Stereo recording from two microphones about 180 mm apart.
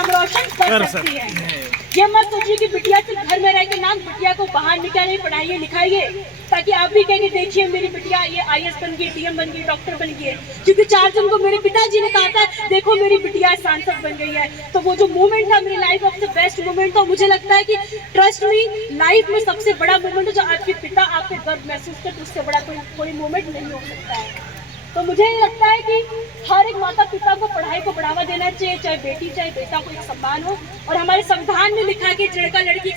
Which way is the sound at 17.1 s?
40° left (ahead or behind).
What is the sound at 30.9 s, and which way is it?
Speech, 35° left (ahead or behind).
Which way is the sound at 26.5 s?
30° left (ahead or behind).